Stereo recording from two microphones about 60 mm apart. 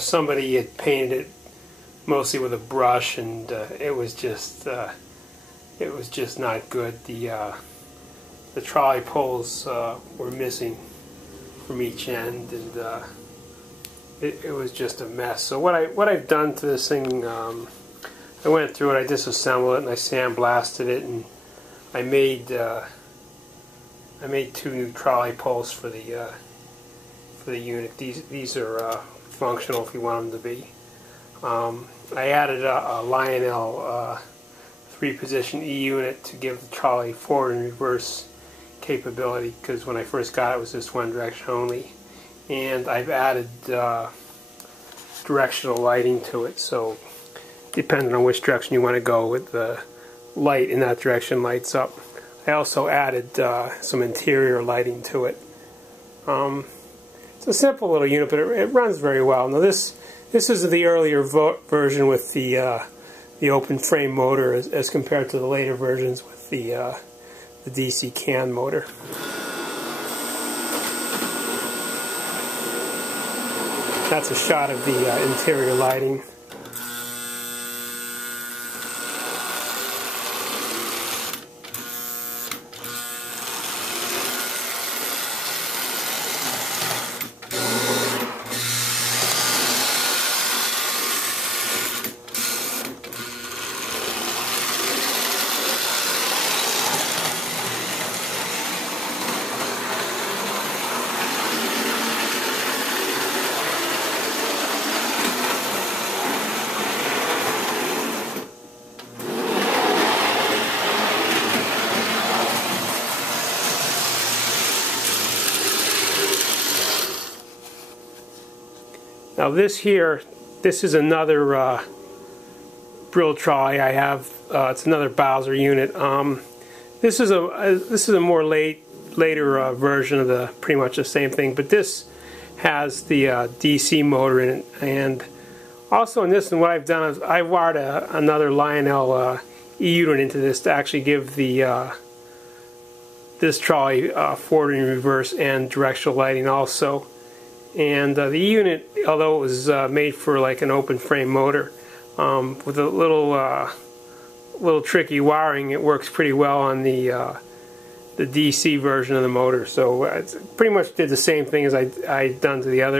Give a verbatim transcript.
Somebody had painted it mostly with a brush, and uh, it was just uh, it was just not good. The uh, the trolley poles uh, were missing from each end, and uh, it, it was just a mess. So what I what I've done to this thing, um, I went through it, I disassembled it, and I sandblasted it, and I made uh, I made two new trolley poles for the uh, for the unit. These these are uh, functional if you want them to be. Um, I added a, a Lionel uh, three-position E unit to give the trolley forward and reverse capability, because when I first got it, it was just one direction only. And I've added uh, directional lighting to it, so depending on which direction you want to go with the light in that direction lights up. I also added uh, some interior lighting to it. Um, it's a simple little unit, but it, it runs very well. Now this this is the earlier vo version with the uh, the open frame motor, as, as compared to the later versions with the uh, the D C can motor. That's a shot of the uh, interior lighting. Now this here, this is another uh, Brill trolley I have. Uh, it's another Bowser unit. Um, this is a, a this is a more late later uh, version of the pretty much the same thing, but this has the uh, D C motor in it. And also in this one, what I've done is I've wired a, another Lionel uh, E unit into this to actually give the uh, this trolley uh, forward and reverse and directional lighting also. And uh, the unit, although it was uh, made for like an open frame motor, um, with a little uh, little tricky wiring, it works pretty well on the uh, the D C version of the motor. So I pretty much did the same thing as I I'd done to the other.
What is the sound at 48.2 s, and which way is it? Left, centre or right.
Speech, centre.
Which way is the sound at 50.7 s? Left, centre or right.
Centre.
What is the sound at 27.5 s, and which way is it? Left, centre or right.
Speech, centre.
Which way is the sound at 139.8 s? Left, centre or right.
Centre.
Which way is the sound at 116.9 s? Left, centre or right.
Centre.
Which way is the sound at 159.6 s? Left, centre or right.
Right.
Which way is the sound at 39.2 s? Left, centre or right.
Centre.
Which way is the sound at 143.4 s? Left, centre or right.
Right.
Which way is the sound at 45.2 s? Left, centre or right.
Centre.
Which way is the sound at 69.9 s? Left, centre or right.
Centre.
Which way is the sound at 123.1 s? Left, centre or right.
Centre.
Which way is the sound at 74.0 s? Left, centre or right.
Right.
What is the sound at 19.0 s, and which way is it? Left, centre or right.
Speech, centre.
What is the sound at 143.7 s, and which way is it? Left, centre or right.
Speech, centre.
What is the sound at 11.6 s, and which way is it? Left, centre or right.
Speech, centre.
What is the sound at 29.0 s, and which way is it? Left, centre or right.
Speech, centre.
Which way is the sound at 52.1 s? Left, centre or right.
Right.